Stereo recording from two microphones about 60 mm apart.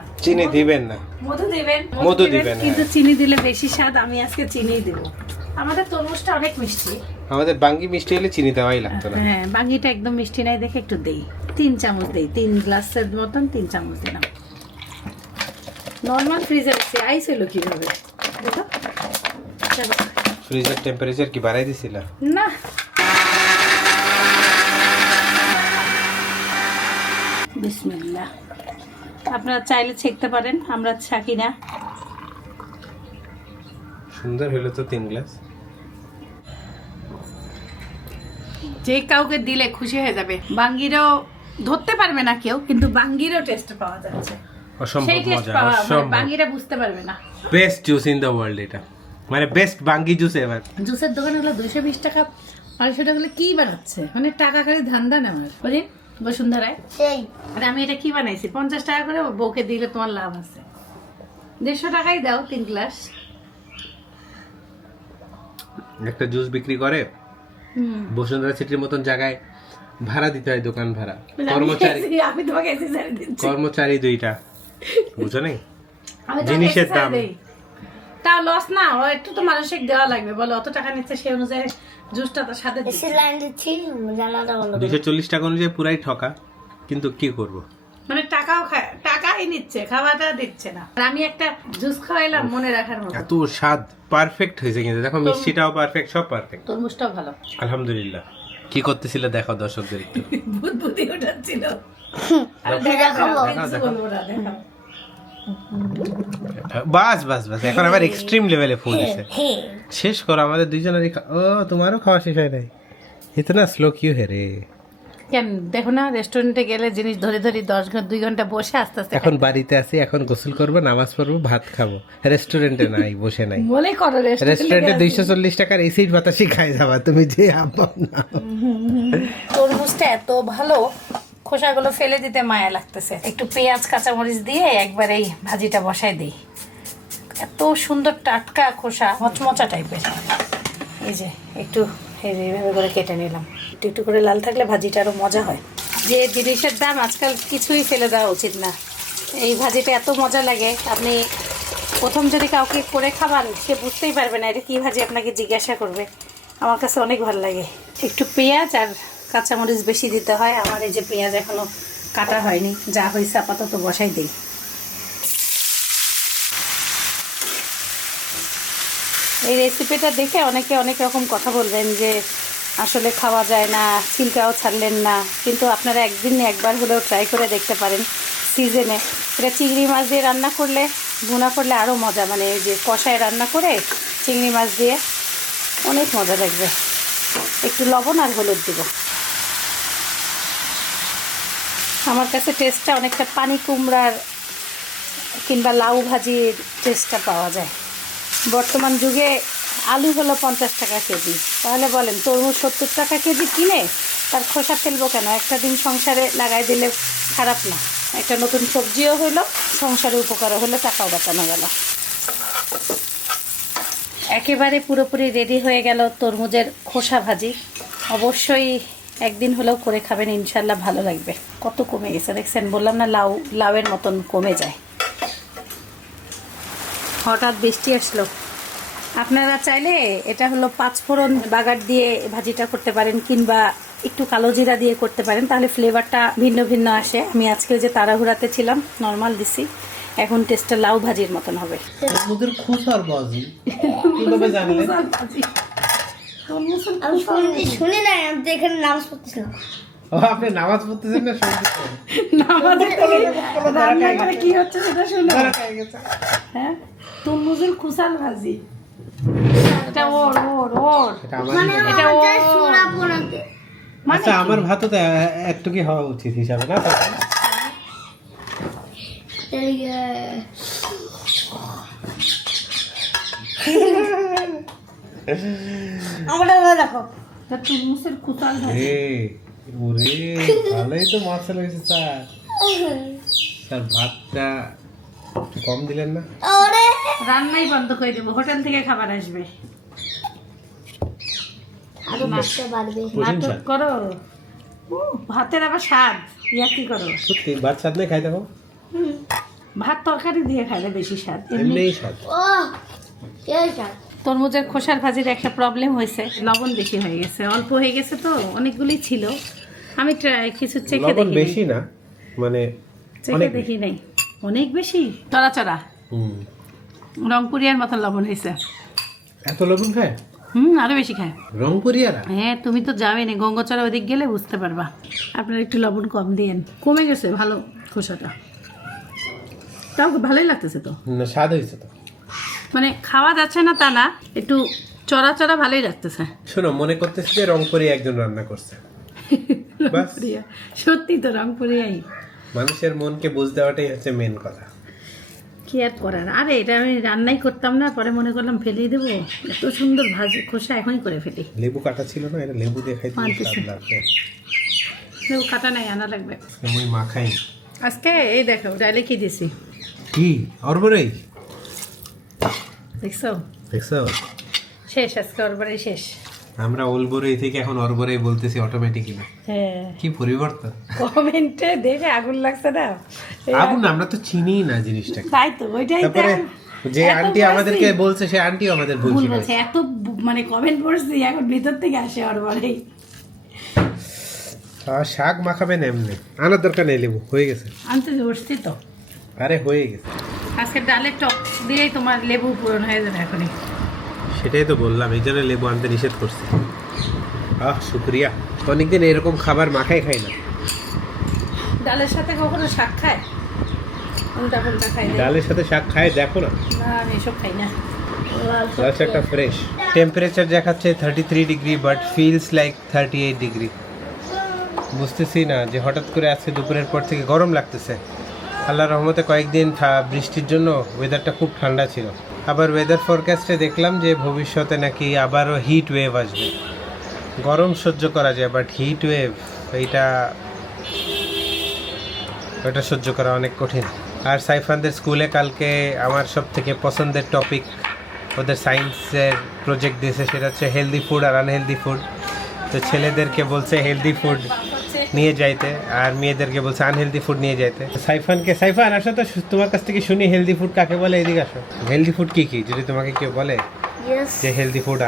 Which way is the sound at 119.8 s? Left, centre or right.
Left.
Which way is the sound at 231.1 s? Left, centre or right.
Right.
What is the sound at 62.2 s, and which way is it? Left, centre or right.
A woman's voice, centre.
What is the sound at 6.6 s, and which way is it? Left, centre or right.
A woman's voice, left.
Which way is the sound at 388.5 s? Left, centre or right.
Left.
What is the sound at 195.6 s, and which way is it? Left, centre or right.
Speech, left.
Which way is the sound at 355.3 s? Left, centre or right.
Left.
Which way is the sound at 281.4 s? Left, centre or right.
Centre.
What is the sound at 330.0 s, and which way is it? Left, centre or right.
Speech, left.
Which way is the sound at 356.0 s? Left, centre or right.
Left.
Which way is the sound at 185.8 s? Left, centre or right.
Centre.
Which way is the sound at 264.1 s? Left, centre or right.
Centre.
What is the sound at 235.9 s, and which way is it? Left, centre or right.
Speech, centre.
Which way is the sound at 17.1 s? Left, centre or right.
Left.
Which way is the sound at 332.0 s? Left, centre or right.
Left.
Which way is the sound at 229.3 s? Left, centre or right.
Left.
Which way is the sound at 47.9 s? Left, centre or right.
Centre.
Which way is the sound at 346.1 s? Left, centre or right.
Left.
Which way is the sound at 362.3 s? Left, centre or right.
Centre.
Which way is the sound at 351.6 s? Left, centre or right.
Centre.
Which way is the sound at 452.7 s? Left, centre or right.
Centre.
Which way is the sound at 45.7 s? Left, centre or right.
Centre.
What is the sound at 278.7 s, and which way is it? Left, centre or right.
Speech, centre.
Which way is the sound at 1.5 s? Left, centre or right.
Left.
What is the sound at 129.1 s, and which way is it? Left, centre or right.
Speech, left.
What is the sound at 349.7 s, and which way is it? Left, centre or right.
Speech, left.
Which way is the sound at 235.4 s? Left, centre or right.
Left.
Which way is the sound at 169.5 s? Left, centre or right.
Left.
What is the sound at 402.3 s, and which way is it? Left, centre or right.
A woman's voice, left.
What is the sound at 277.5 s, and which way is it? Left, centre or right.
A woman's voice, left.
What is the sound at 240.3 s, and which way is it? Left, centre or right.
Speech, left.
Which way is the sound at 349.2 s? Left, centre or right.
Left.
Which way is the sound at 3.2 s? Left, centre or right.
Left.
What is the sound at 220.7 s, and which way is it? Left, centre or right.
Speech, centre.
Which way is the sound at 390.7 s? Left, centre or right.
Left.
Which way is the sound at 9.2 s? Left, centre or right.
Left.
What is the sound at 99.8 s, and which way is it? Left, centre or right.
Speech, left.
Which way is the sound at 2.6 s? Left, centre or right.
Left.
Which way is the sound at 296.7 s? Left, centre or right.
Left.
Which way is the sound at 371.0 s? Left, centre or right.
Centre.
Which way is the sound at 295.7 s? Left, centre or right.
Left.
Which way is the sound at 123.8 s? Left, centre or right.
Centre.